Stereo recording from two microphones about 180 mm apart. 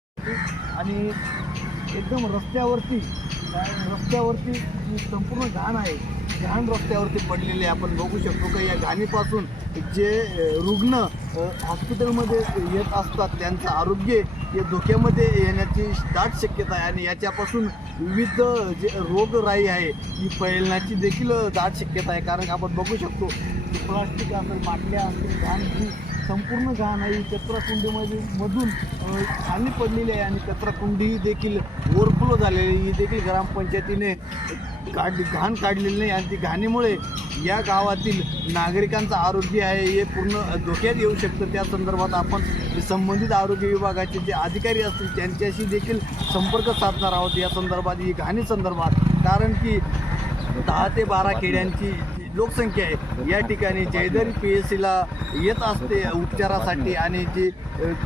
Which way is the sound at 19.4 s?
15° right (ahead or behind).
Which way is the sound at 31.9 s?
25° right (ahead or behind).